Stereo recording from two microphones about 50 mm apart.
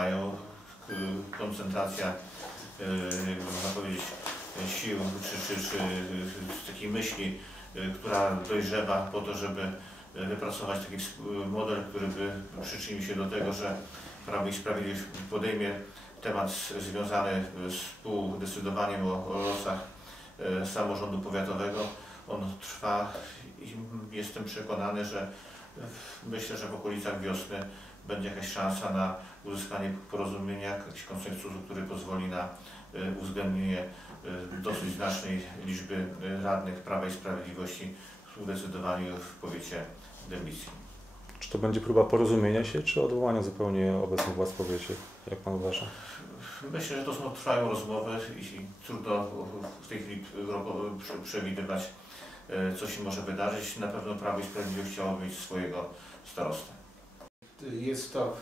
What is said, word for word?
koncentracja, można powiedzieć, sił czy, czy, czy takiej myśli, która dojrzewa po to, żeby wypracować taki model, który by przyczynił się do tego, że Prawo i Sprawiedliwość podejmie temat związany z współdecydowaniem o, o losach samorządu powiatowego. On trwa i jestem przekonany, że myślę, że w okolicach wiosny będzie jakaś szansa na uzyskanie porozumienia, jakiś konsensusu, który pozwoli na uwzględnienie dosyć znacznej liczby radnych Prawa i Sprawiedliwości w współdecydowaniu w powiecie Dębickim. Czy to będzie próba porozumienia się, czy odwołania zupełnie obecnych władz w powiecie? Jak Pan uważa? Myślę, że to są trwają rozmowy i trudno w tej chwili przewidywać, co się może wydarzyć. Na pewno Prawo i Sprawiedliwość chciało mieć swojego starostę. Jest to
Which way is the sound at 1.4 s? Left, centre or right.
Centre.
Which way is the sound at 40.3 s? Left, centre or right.
Centre.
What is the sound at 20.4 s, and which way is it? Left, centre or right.
Speech, centre.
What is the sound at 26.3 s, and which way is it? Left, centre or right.
Speech, centre.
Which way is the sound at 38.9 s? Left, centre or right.
Centre.